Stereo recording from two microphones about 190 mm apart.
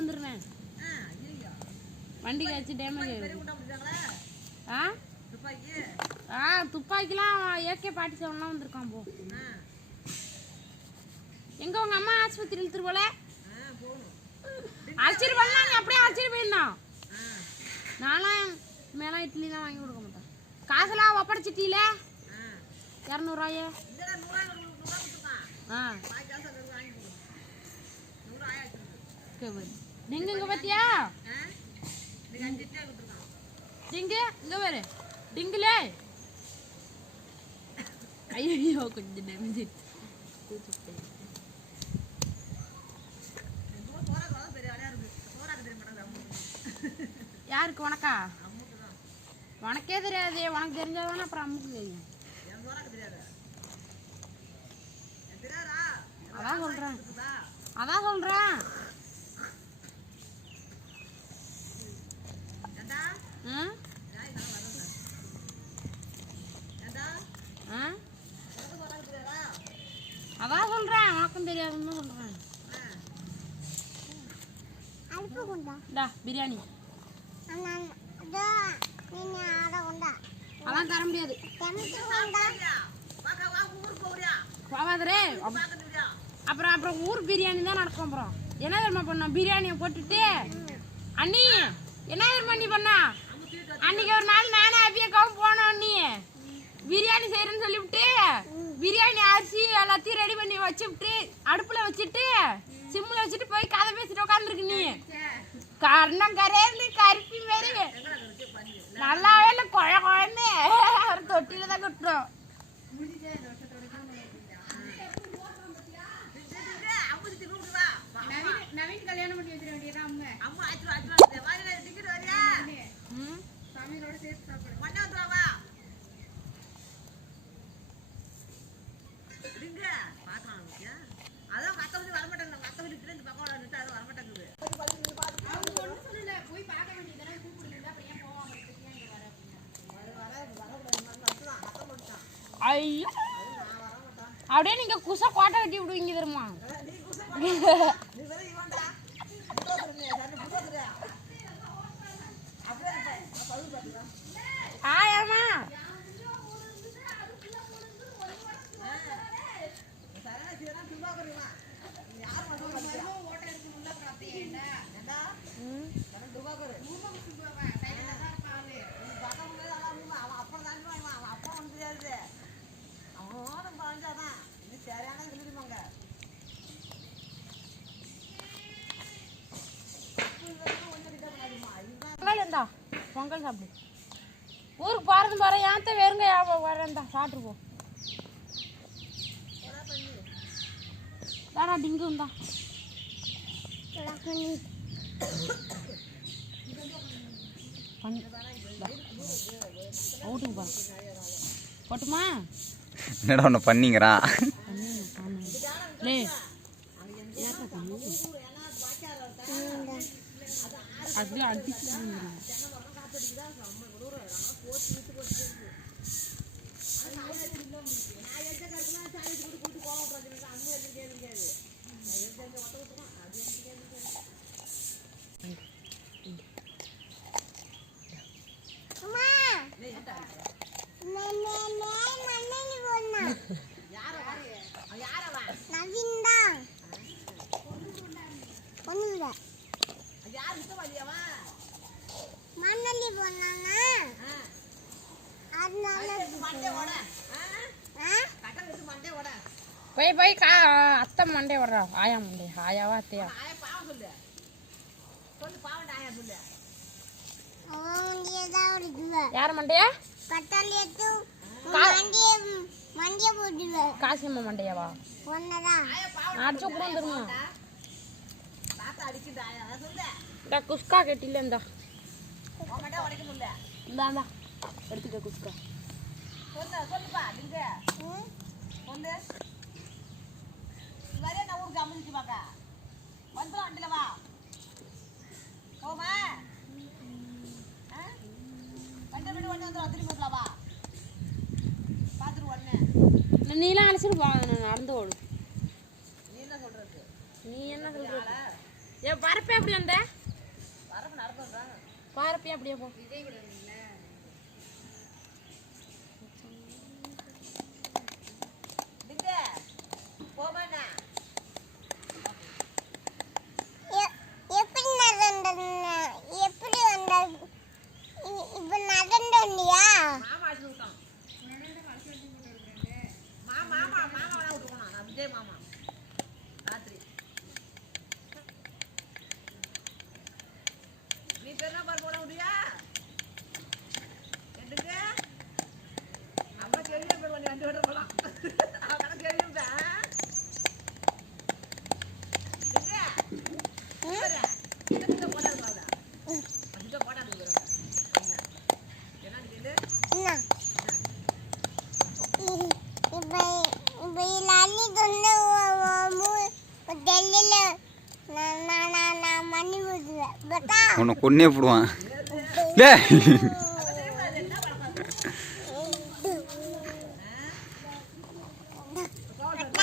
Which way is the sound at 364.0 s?
50° right (ahead or behind).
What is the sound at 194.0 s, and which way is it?
Chicken, 15° left (ahead or behind).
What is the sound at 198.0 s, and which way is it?
Speech, 35° right (ahead or behind).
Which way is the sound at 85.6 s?
60° left (ahead or behind).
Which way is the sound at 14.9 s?
15° right (ahead or behind).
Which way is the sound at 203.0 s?
Centre (ahead or behind).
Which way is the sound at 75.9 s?
25° right (ahead or behind).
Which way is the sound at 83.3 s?
55° left (ahead or behind).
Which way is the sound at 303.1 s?
50° right (ahead or behind).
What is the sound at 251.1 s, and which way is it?
Speech, 55° right (ahead or behind).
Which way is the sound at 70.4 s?
30° right (ahead or behind).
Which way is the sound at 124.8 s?
60° left (ahead or behind).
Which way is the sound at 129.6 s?
70° left (ahead or behind).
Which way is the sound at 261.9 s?
25° left (ahead or behind).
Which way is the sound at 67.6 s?
20° right (ahead or behind).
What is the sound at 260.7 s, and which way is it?
Child singing, 65° left (ahead or behind).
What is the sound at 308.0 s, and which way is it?
Typing, 10° left (ahead or behind).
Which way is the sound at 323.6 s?
50° right (ahead or behind).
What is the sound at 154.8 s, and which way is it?
A child's voice, 15° right (ahead or behind).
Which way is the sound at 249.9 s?
55° right (ahead or behind).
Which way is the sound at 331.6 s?
50° right (ahead or behind).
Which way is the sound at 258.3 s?
20° left (ahead or behind).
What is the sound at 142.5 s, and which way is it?
Speech, 30° right (ahead or behind).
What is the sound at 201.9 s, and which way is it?
Speech, 30° right (ahead or behind).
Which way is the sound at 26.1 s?
60° left (ahead or behind).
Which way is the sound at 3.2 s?
65° left (ahead or behind).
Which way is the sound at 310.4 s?
45° right (ahead or behind).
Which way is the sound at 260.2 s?
60° left (ahead or behind).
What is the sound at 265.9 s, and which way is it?
Children playing, 15° left (ahead or behind).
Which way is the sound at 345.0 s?
50° right (ahead or behind).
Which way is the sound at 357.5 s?
10° left (ahead or behind).